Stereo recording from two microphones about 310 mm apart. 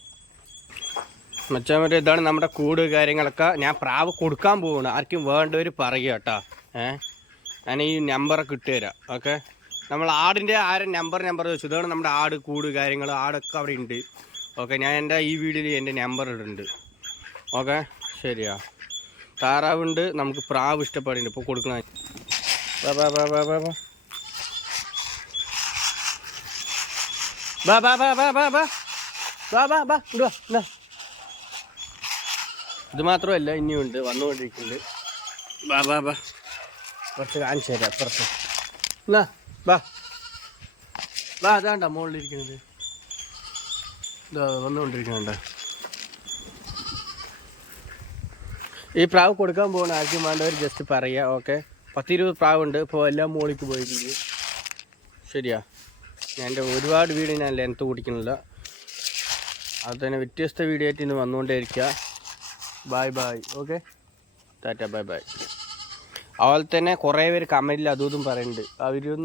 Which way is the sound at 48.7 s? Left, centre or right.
Centre.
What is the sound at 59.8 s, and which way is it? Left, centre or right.
Speech, centre.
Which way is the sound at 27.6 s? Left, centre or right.
Centre.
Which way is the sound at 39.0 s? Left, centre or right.
Centre.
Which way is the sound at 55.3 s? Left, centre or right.
Centre.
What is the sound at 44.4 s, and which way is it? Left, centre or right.
Speech, left.